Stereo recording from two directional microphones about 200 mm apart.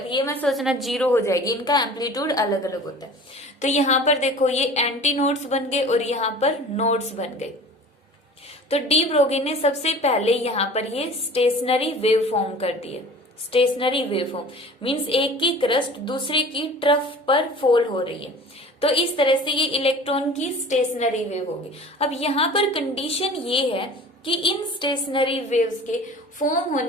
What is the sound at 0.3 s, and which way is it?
A woman's voice, 5° left (ahead or behind).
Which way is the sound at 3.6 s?
35° left (ahead or behind).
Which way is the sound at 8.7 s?
30° left (ahead or behind).